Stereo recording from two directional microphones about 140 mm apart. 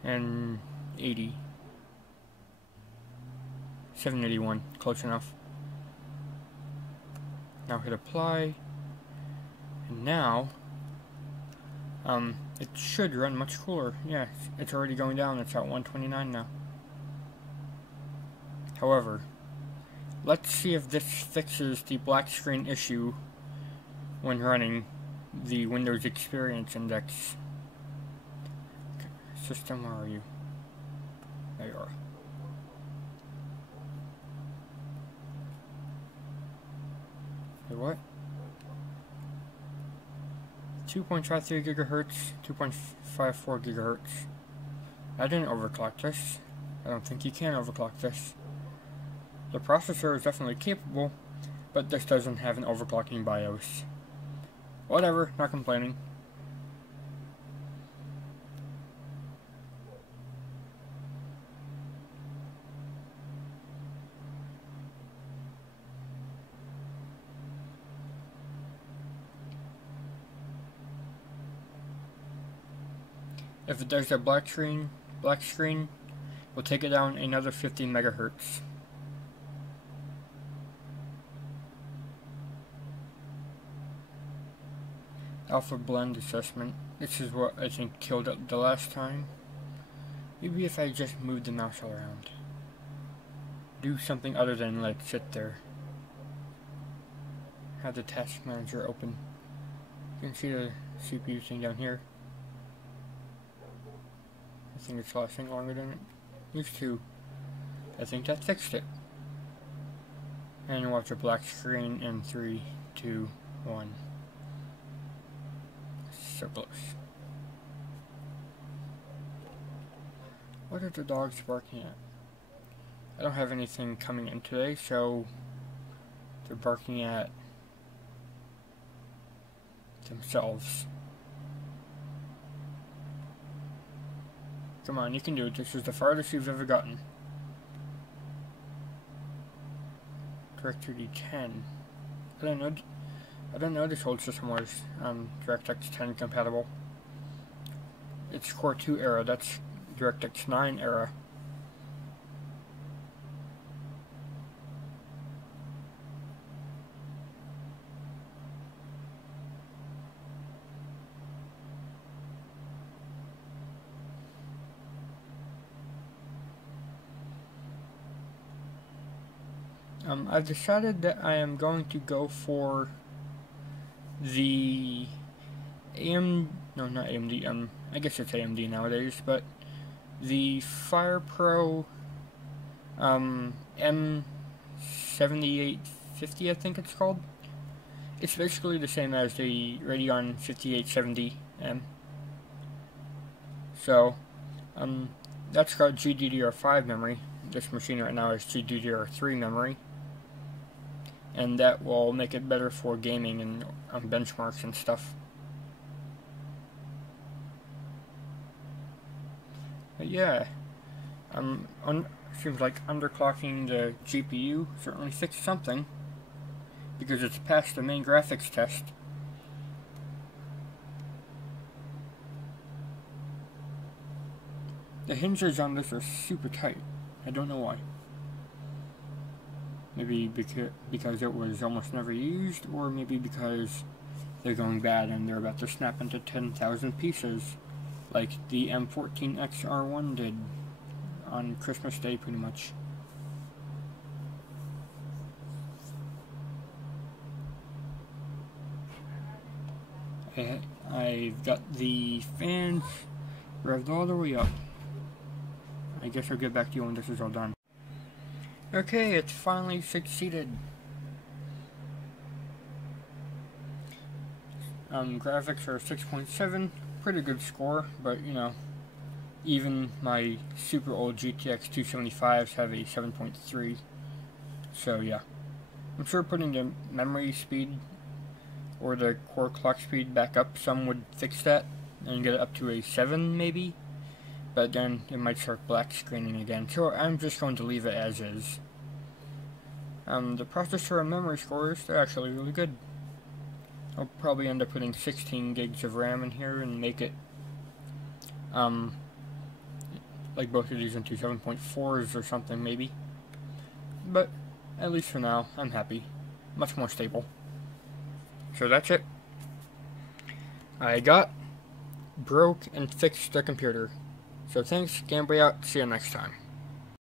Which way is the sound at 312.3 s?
30° left (ahead or behind).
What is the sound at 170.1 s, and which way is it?
Speech, 30° left (ahead or behind).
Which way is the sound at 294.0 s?
40° left (ahead or behind).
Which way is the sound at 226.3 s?
45° left (ahead or behind).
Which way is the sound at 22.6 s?
15° left (ahead or behind).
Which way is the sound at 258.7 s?
15° left (ahead or behind).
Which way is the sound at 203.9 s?
25° left (ahead or behind).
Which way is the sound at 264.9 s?
15° left (ahead or behind).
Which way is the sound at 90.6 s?
25° left (ahead or behind).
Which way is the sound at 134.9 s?
25° left (ahead or behind).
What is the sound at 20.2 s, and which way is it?
Speech, 15° left (ahead or behind).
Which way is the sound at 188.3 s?
30° left (ahead or behind).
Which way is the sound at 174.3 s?
25° left (ahead or behind).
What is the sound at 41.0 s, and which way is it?
Speech, 15° left (ahead or behind).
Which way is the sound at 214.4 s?
30° left (ahead or behind).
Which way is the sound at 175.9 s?
30° left (ahead or behind).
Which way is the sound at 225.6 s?
35° left (ahead or behind).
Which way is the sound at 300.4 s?
35° left (ahead or behind).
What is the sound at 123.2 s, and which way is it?
Speech, 30° left (ahead or behind).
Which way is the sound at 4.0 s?
15° left (ahead or behind).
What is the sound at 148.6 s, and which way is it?
Speech, 25° left (ahead or behind).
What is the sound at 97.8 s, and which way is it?
Speech, 20° left (ahead or behind).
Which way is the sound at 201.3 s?
30° left (ahead or behind).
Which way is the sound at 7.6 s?
15° left (ahead or behind).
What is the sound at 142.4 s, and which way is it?
Speech, 25° left (ahead or behind).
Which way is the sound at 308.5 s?
25° left (ahead or behind).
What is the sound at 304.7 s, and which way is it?
Speech, 30° left (ahead or behind).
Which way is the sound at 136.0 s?
25° left (ahead or behind).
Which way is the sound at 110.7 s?
25° left (ahead or behind).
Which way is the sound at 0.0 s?
20° left (ahead or behind).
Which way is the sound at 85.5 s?
25° left (ahead or behind).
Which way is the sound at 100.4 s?
25° left (ahead or behind).